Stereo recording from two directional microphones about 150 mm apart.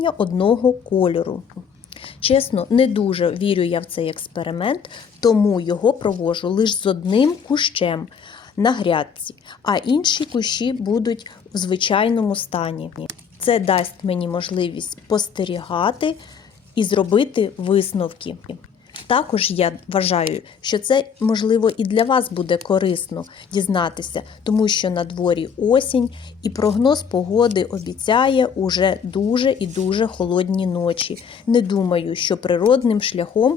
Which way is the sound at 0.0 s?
35° left (ahead or behind).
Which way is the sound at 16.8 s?
35° left (ahead or behind).